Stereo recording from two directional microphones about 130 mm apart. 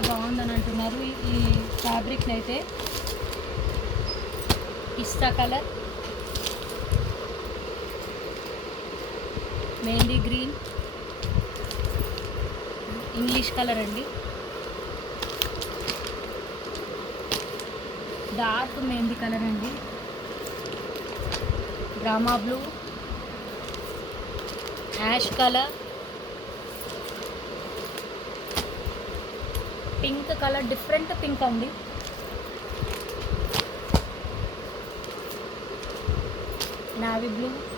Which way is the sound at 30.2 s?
25° left (ahead or behind).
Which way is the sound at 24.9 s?
25° left (ahead or behind).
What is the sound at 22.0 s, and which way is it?
Speech, 25° left (ahead or behind).